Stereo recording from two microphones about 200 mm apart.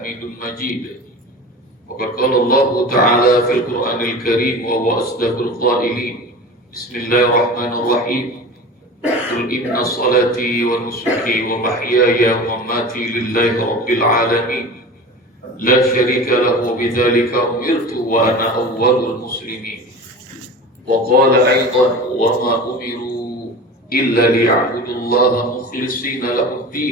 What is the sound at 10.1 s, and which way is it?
A man's voice, 45° left (ahead or behind).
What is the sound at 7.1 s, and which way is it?
A man's voice, 45° left (ahead or behind).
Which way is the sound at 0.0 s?
45° left (ahead or behind).